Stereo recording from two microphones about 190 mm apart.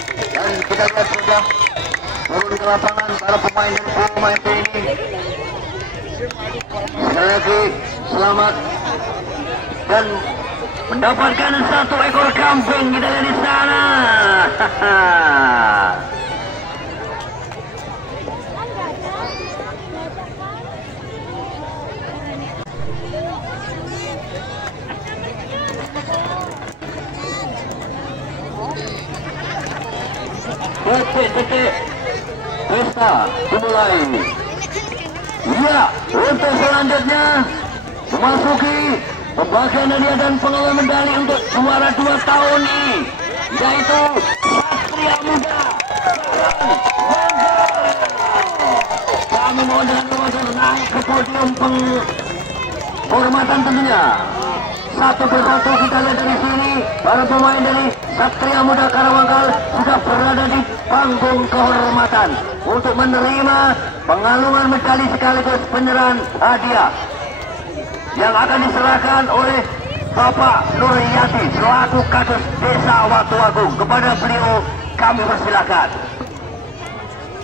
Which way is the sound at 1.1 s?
55° left (ahead or behind).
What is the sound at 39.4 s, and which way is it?
A man's voice, 20° left (ahead or behind).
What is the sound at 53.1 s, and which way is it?
A man's voice, 20° left (ahead or behind).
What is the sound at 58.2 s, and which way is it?
Speech, 20° left (ahead or behind).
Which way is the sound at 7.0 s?
15° right (ahead or behind).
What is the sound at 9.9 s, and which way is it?
A man's voice, 15° right (ahead or behind).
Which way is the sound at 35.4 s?
20° left (ahead or behind).